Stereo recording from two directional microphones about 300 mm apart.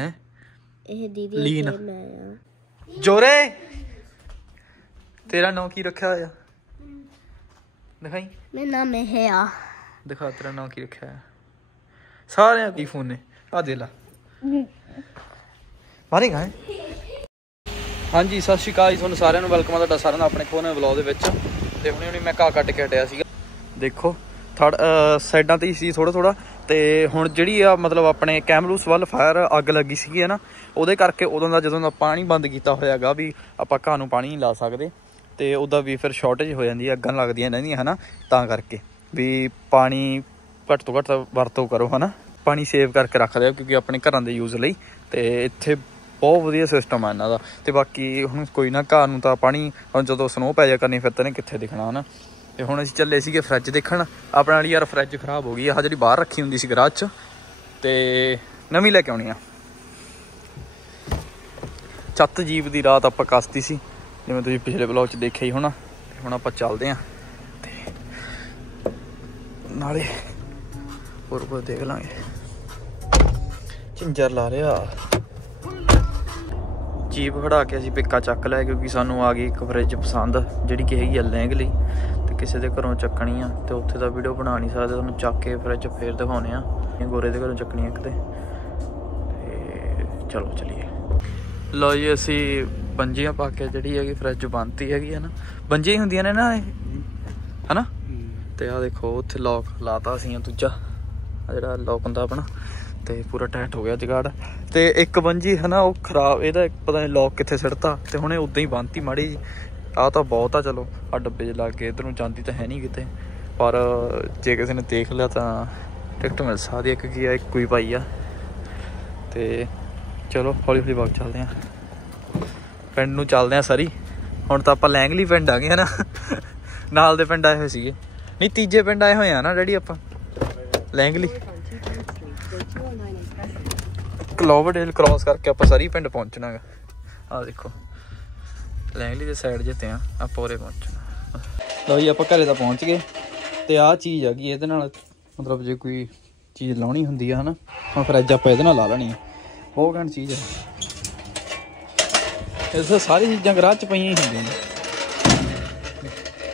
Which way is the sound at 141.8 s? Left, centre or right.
Centre.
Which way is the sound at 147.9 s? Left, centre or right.
Centre.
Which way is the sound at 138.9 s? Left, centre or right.
Centre.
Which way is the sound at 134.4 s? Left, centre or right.
Centre.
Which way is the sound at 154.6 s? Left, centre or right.
Centre.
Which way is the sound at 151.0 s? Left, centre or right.
Centre.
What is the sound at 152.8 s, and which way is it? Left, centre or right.
Speech, centre.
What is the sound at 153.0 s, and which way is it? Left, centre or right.
Speech, right.